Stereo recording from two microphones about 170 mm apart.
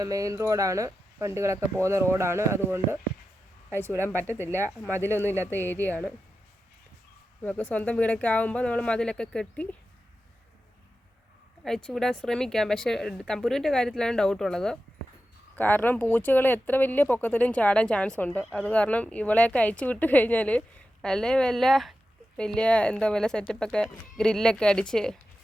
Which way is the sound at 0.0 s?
20° right (ahead or behind).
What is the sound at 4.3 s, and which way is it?
Speech, 15° right (ahead or behind).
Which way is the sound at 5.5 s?
10° left (ahead or behind).